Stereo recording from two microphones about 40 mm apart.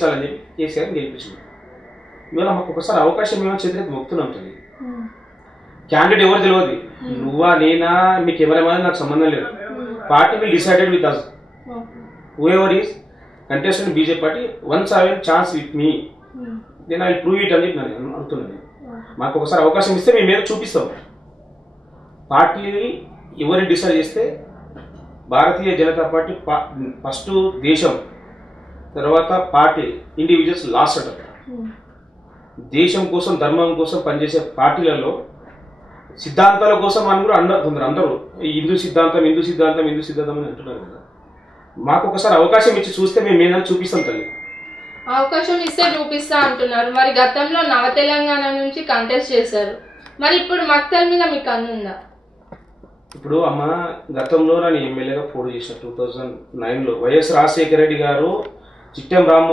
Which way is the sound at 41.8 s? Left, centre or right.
Centre.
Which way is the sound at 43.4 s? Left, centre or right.
Left.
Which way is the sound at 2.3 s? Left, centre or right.
Centre.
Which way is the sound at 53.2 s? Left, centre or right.
Centre.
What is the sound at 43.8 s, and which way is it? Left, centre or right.
A woman's voice, centre.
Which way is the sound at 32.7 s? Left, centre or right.
Centre.